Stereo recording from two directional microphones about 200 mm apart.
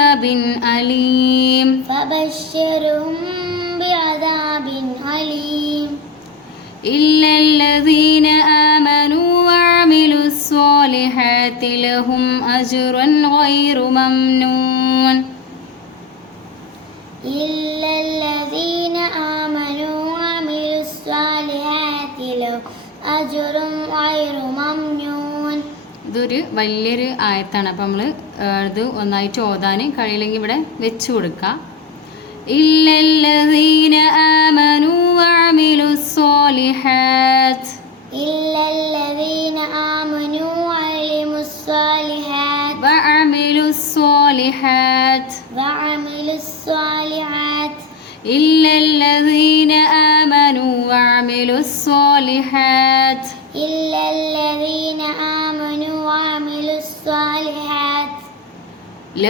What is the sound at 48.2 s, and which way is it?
Female singing, 55° left (ahead or behind).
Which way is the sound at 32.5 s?
55° left (ahead or behind).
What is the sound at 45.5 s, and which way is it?
Child singing, 25° right (ahead or behind).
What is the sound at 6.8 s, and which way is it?
Female singing, 55° left (ahead or behind).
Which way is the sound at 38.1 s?
25° right (ahead or behind).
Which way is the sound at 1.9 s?
25° right (ahead or behind).